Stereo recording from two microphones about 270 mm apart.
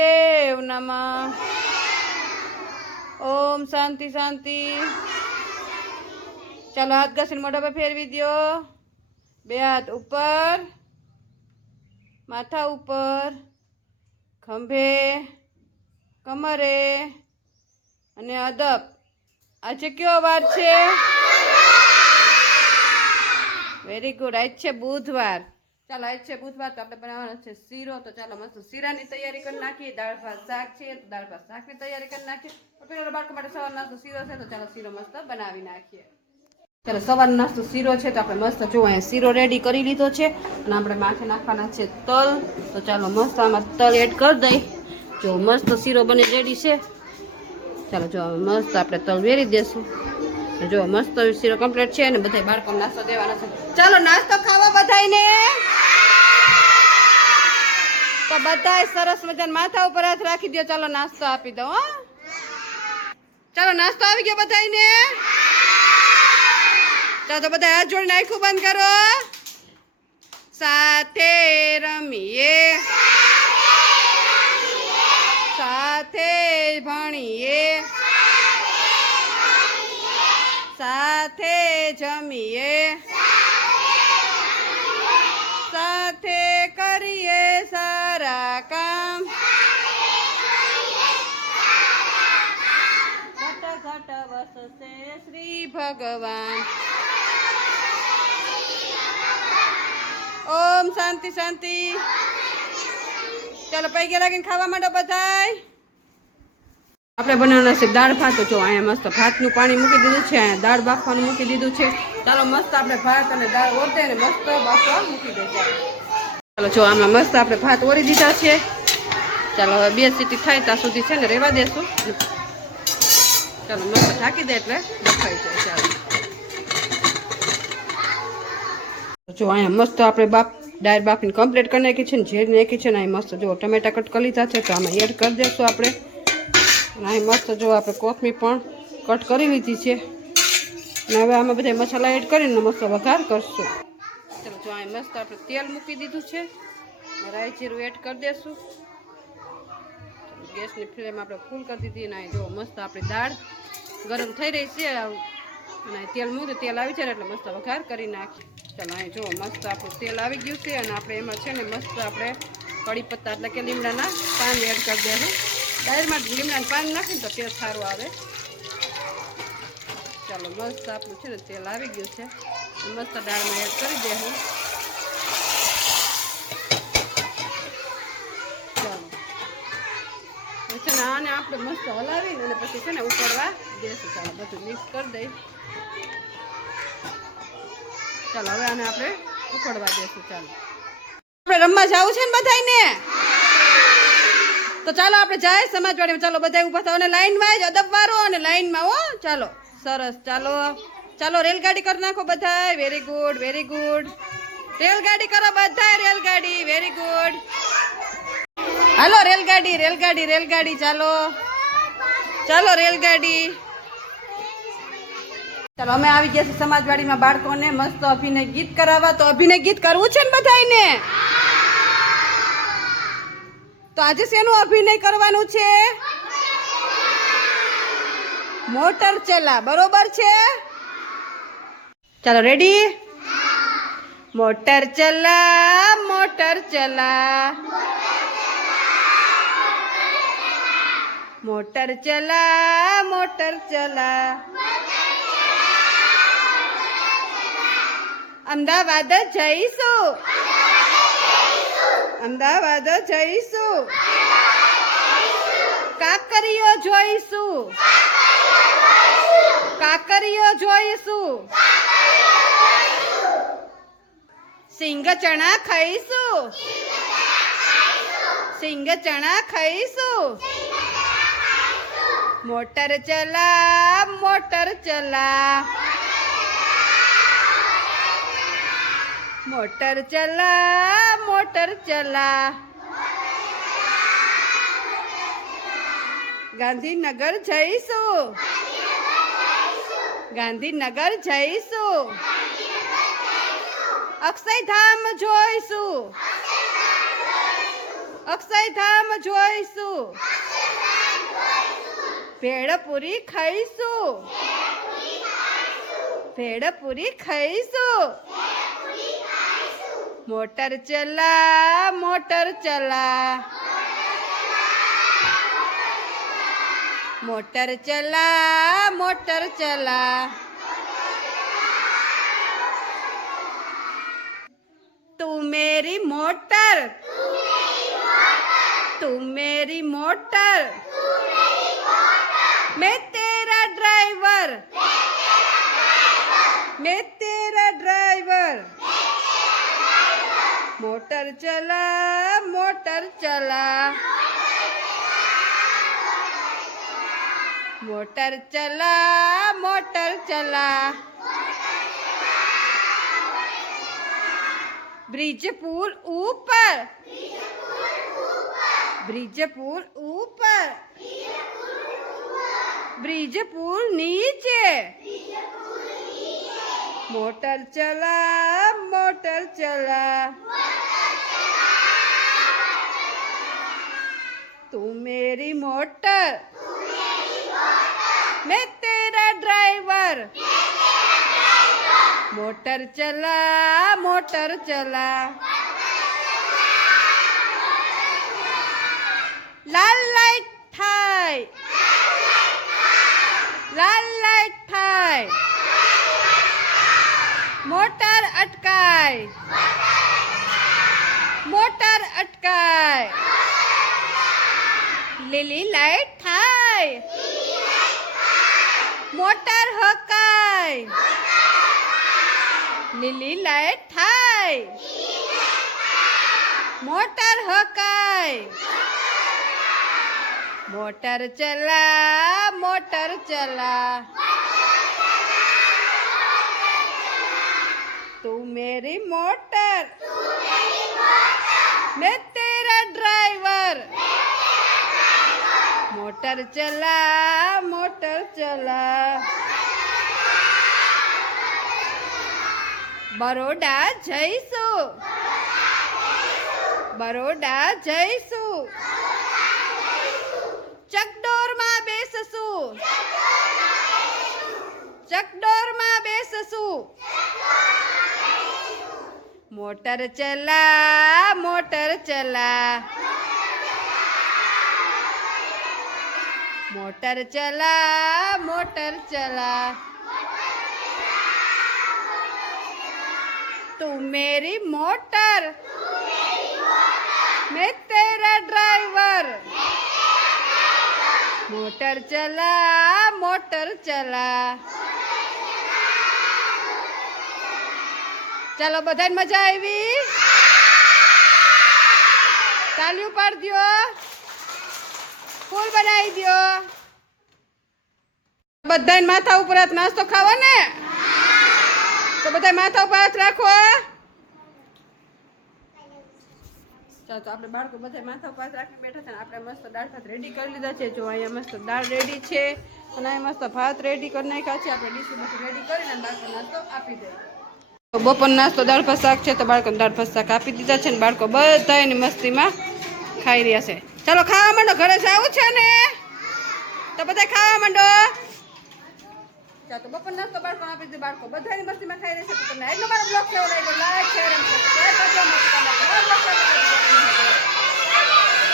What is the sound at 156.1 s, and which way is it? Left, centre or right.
Speech, centre.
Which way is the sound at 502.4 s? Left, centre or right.
Centre.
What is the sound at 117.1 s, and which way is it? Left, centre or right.
Speech, centre.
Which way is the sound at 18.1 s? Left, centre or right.
Centre.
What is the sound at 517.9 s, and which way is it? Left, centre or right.
Speech, centre.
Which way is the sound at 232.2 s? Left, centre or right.
Centre.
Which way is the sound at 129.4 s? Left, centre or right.
Centre.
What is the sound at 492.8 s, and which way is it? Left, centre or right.
Speech, centre.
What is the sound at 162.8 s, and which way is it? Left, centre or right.
Speech, centre.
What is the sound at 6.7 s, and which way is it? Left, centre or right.
Speech, centre.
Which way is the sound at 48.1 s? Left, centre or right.
Centre.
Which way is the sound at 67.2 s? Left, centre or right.
Centre.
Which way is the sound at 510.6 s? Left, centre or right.
Centre.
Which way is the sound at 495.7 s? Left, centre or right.
Centre.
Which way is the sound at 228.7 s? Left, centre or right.
Centre.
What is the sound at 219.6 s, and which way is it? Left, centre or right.
A woman's voice, centre.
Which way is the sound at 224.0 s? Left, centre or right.
Centre.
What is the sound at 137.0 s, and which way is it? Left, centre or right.
Speech, centre.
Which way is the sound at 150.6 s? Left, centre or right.
Centre.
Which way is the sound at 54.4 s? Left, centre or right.
Centre.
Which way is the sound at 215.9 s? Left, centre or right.
Centre.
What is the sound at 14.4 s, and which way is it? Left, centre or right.
Speech, centre.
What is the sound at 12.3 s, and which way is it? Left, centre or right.
Speech, centre.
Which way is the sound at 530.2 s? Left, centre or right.
Centre.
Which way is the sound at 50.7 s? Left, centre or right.
Centre.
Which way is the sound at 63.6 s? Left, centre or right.
Centre.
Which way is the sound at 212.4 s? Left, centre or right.
Centre.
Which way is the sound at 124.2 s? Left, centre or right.
Centre.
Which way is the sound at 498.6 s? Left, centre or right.
Centre.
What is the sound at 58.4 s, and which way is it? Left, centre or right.
Speech, centre.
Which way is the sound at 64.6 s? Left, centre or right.
Centre.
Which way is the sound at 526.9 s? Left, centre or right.
Centre.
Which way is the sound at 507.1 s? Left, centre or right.
Centre.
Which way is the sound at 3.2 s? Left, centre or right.
Centre.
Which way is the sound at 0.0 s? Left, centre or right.
Centre.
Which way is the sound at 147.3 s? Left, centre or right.
Centre.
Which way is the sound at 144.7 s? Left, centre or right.
Centre.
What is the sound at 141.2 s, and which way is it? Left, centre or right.
Speech, centre.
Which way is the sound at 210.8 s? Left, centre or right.
Centre.